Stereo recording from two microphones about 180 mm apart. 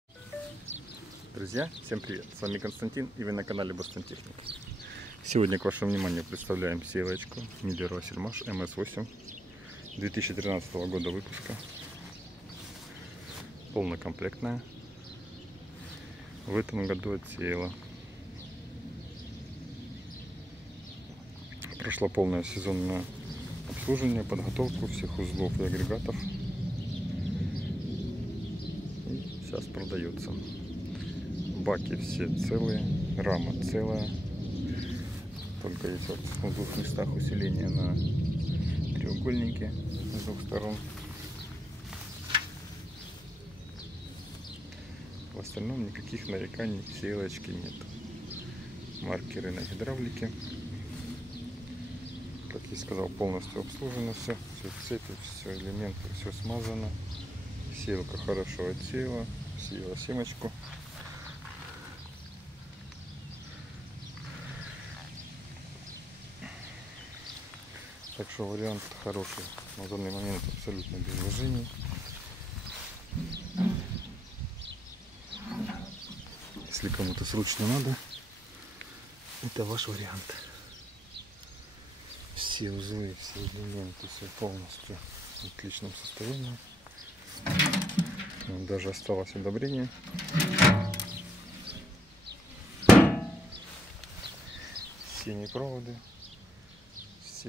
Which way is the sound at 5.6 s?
10° right (ahead or behind).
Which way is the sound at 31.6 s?
5° left (ahead or behind).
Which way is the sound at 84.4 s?
15° right (ahead or behind).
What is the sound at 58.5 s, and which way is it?
Speech, 5° right (ahead or behind).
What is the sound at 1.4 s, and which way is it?
Speech, 10° right (ahead or behind).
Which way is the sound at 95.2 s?
5° right (ahead or behind).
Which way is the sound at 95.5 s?
Centre (ahead or behind).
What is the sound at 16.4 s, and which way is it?
Speech, 10° right (ahead or behind).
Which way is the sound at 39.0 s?
10° right (ahead or behind).